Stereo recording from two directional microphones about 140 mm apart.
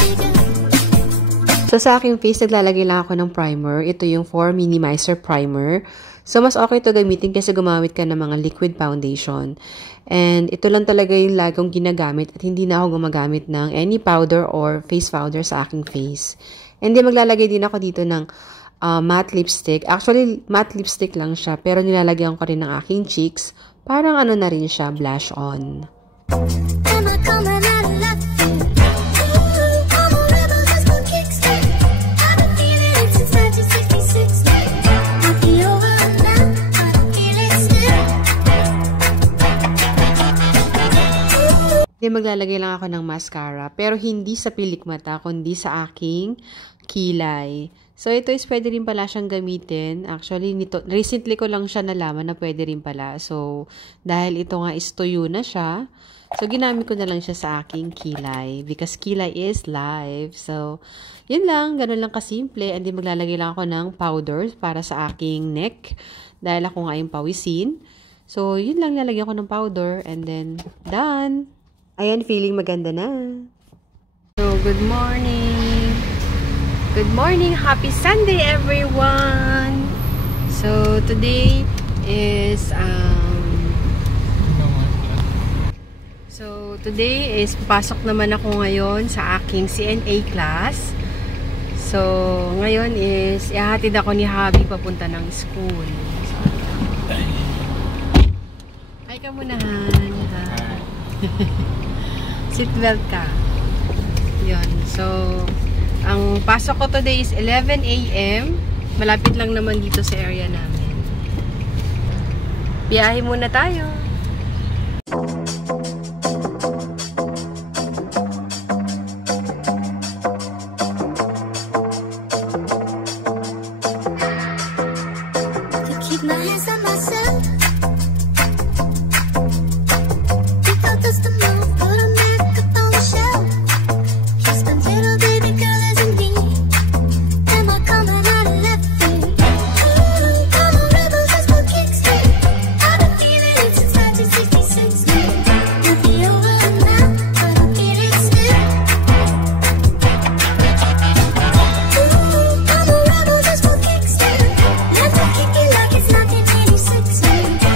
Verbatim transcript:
So, sa aking face, naglalagay lang ako ng primer. Ito yung Pore Minimizer Primer. So, mas okay ito gamitin kasi gumamit ka ng mga liquid foundation. And ito lang talaga yung lagong ginagamit at hindi na ako gumagamit ng any powder or face powder sa aking face. And then, maglalagay din ako dito ng uh, matte lipstick. Actually, matte lipstick lang siya, pero nilalagyan ko rin ng aking cheeks. Parang ano na rin siya, blush on. Then, maglalagay lang ako ng mascara, pero hindi sa pilik mata, kundi sa aking kilay. So, ito is pwede rin pala siyang gamitin. Actually, nito, recently ko lang siya nalaman na pwede rin pala. So, dahil ito nga is tuyo na siya, so, ginamit ko na lang siya sa aking kilay. Because kilay is life. So, yun lang. Ganun lang kasimple. And then, maglalagay lang ako ng powder para sa aking neck. Dahil ako nga yung pawisin. So, yun lang. Lalagyan ko ng powder. And then, done. Ayan, feeling maganda na. So, good morning. Good morning. Happy Sunday, everyone. So, today is, um, so, today is, papasok naman ako ngayon sa aking C N A class. So, ngayon is, ihahatid ako ni Javi papunta ng school. So, hi ka muna, Han. Seatbelt ka. Yun. So, ang pasok ko today is eleven A M Malapit lang naman dito sa area namin. Biyahe muna tayo.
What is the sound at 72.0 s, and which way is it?
A woman's voice, 20° right (ahead or behind).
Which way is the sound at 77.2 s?
5° left (ahead or behind).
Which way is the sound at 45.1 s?
35° right (ahead or behind).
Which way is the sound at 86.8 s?
15° left (ahead or behind).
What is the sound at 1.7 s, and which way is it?
A woman's voice, 20° right (ahead or behind).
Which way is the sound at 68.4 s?
40° right (ahead or behind).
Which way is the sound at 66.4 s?
40° right (ahead or behind).